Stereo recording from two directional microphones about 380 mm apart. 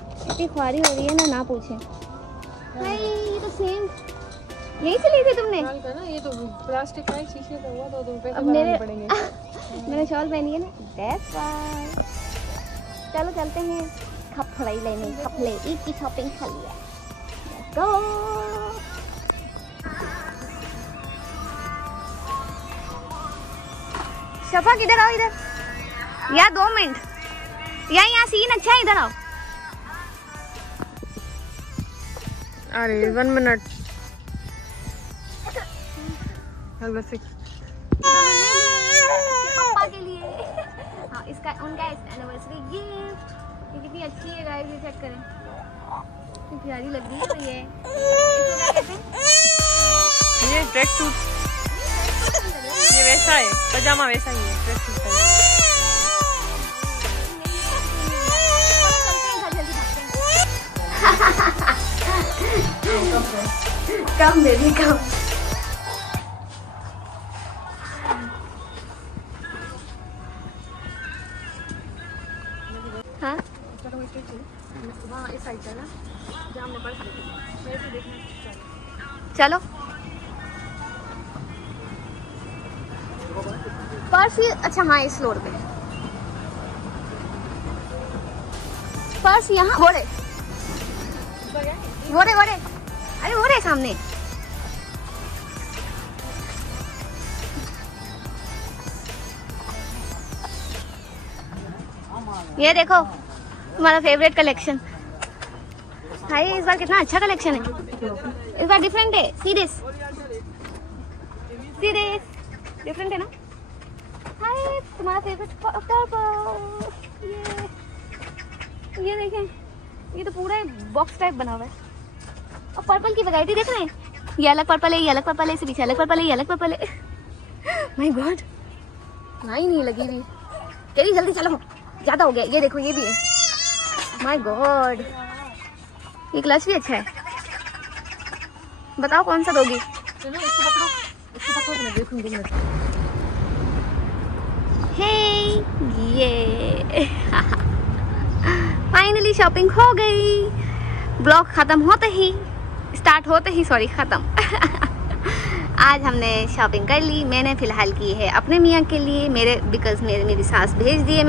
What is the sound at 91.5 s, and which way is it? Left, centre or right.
Speech, left.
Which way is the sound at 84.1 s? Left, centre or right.
Centre.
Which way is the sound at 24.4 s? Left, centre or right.
Centre.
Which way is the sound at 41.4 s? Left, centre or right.
Centre.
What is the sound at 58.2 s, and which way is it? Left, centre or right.
Baby cry, centre.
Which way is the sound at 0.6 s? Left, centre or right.
Centre.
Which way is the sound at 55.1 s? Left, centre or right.
Centre.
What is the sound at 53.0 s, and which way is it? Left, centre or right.
Speech, centre.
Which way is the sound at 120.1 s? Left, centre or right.
Centre.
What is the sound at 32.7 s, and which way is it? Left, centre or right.
Speech, centre.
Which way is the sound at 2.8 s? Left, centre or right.
Centre.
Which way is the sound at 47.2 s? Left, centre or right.
Centre.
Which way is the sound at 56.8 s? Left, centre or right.
Centre.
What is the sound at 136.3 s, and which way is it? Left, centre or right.
Speech, centre.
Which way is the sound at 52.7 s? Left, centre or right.
Centre.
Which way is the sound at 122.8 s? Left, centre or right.
Centre.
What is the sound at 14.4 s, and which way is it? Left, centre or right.
Speech, centre.